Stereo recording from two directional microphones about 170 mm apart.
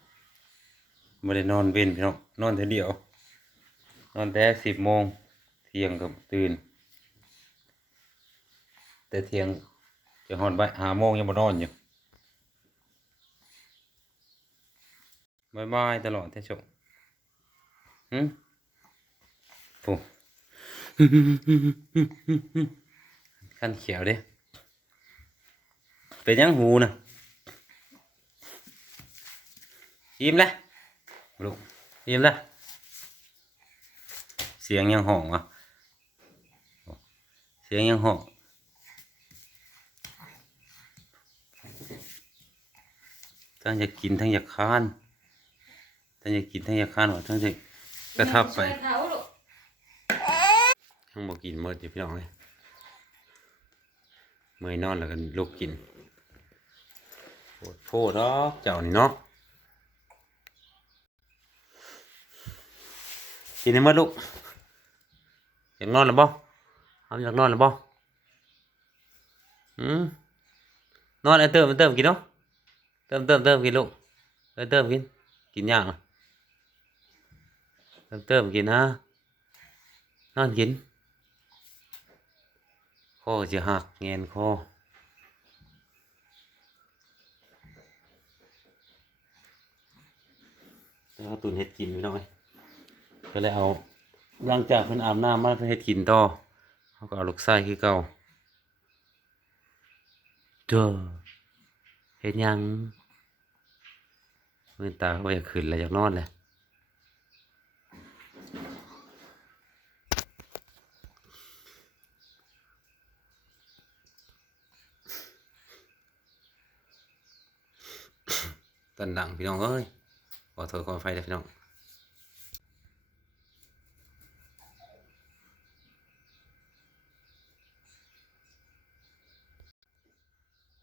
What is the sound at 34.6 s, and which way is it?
Speech, 5° left (ahead or behind).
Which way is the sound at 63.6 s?
15° left (ahead or behind).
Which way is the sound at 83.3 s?
5° right (ahead or behind).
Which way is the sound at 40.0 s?
20° left (ahead or behind).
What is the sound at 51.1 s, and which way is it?
Speech, centre (ahead or behind).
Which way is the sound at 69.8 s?
5° right (ahead or behind).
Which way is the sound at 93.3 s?
25° right (ahead or behind).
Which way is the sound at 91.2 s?
15° left (ahead or behind).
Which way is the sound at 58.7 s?
15° left (ahead or behind).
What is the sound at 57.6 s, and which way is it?
Speech, 20° left (ahead or behind).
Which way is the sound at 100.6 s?
10° right (ahead or behind).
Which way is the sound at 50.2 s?
25° left (ahead or behind).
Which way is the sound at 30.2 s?
5° left (ahead or behind).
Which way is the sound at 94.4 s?
15° right (ahead or behind).